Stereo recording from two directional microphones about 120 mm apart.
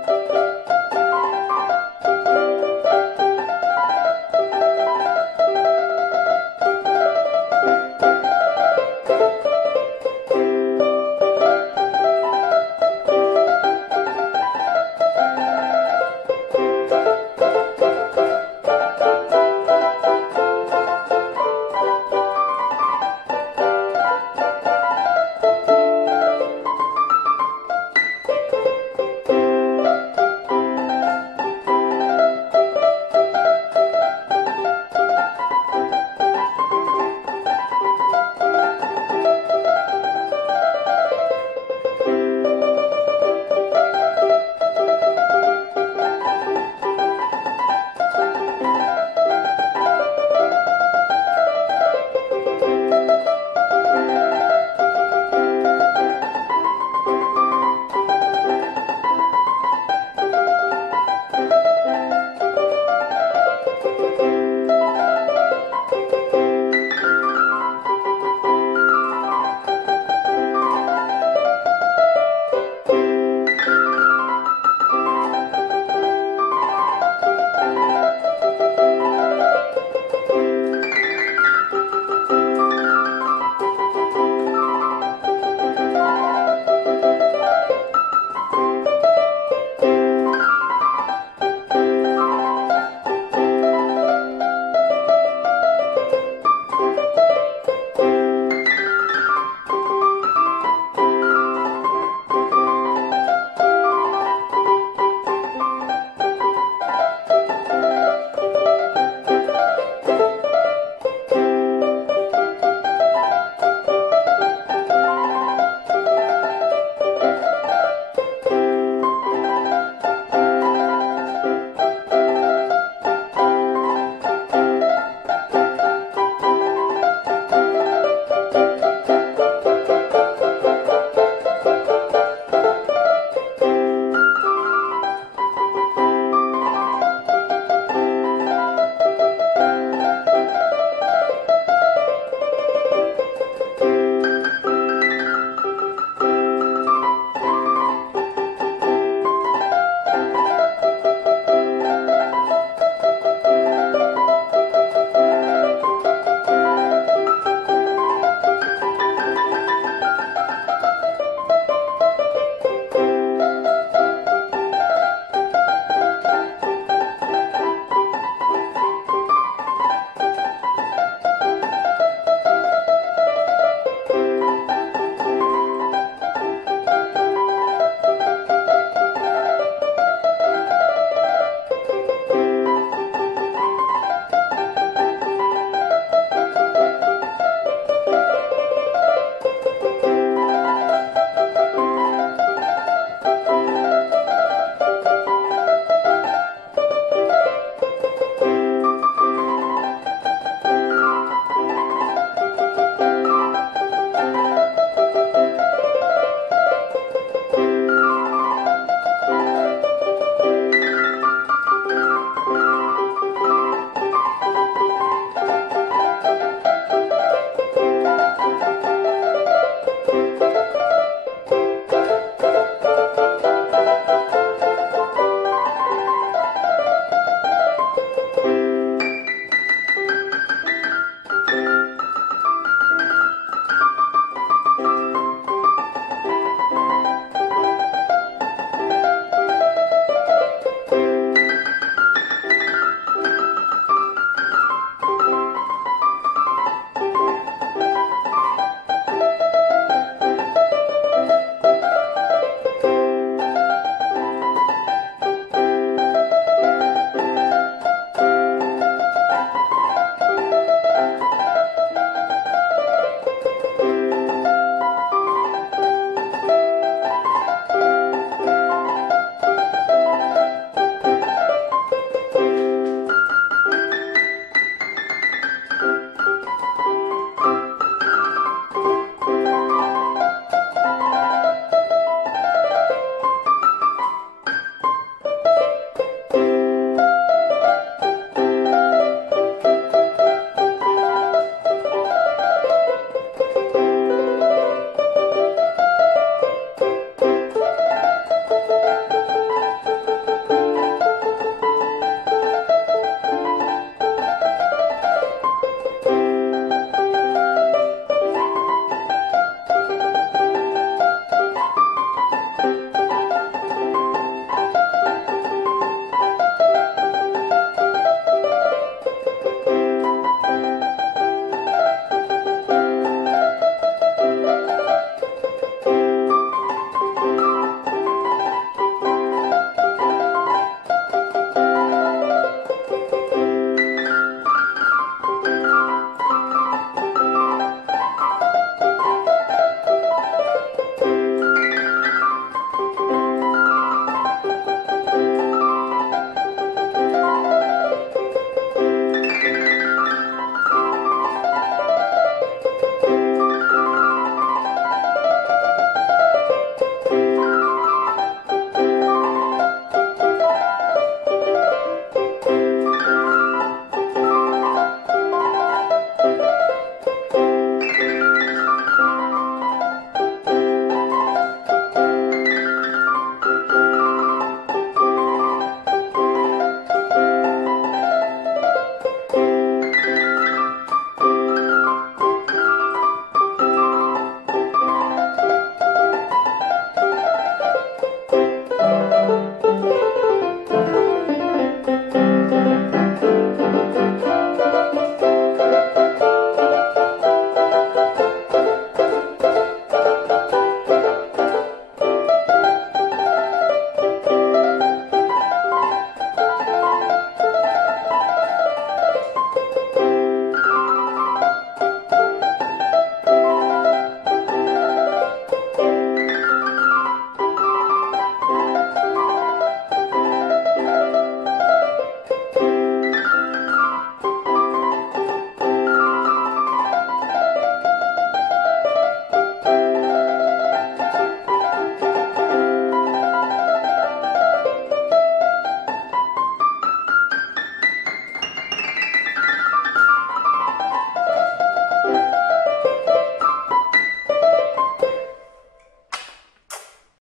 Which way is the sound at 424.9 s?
20° right (ahead or behind).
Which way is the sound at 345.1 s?
20° right (ahead or behind).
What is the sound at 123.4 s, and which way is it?
Music, 20° right (ahead or behind).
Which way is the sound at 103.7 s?
20° right (ahead or behind).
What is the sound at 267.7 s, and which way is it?
Music, 20° right (ahead or behind).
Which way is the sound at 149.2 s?
20° right (ahead or behind).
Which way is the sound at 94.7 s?
20° right (ahead or behind).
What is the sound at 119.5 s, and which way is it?
Music, 15° right (ahead or behind).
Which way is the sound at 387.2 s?
20° right (ahead or behind).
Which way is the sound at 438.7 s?
15° right (ahead or behind).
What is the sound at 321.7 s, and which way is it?
Music, 20° right (ahead or behind).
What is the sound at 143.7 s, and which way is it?
Music, 15° right (ahead or behind).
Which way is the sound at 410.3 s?
20° right (ahead or behind).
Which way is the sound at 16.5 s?
15° right (ahead or behind).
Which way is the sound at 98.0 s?
15° right (ahead or behind).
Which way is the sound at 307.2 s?
20° right (ahead or behind).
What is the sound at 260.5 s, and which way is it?
Music, 20° right (ahead or behind).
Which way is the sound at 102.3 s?
15° right (ahead or behind).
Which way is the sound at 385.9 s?
20° right (ahead or behind).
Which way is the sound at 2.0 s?
20° right (ahead or behind).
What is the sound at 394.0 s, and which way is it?
Music, 15° right (ahead or behind).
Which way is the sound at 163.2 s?
15° right (ahead or behind).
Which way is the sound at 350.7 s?
15° right (ahead or behind).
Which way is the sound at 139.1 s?
20° right (ahead or behind).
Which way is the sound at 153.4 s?
15° right (ahead or behind).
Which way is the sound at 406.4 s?
15° right (ahead or behind).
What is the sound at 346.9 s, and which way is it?
Music, 20° right (ahead or behind).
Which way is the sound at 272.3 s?
20° right (ahead or behind).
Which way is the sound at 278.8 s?
15° right (ahead or behind).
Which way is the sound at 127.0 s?
15° right (ahead or behind).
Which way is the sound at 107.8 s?
20° right (ahead or behind).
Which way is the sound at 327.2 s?
20° right (ahead or behind).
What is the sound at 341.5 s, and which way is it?
Music, 15° right (ahead or behind).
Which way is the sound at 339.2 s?
20° right (ahead or behind).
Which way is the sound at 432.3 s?
20° right (ahead or behind).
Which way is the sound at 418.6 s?
15° right (ahead or behind).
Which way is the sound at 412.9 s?
20° right (ahead or behind).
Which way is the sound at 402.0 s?
15° right (ahead or behind).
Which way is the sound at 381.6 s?
15° right (ahead or behind).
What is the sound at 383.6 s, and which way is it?
Music, 15° right (ahead or behind).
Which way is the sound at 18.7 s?
20° right (ahead or behind).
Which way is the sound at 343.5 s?
15° right (ahead or behind).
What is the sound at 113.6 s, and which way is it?
Music, 15° right (ahead or behind).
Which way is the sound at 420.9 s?
20° right (ahead or behind).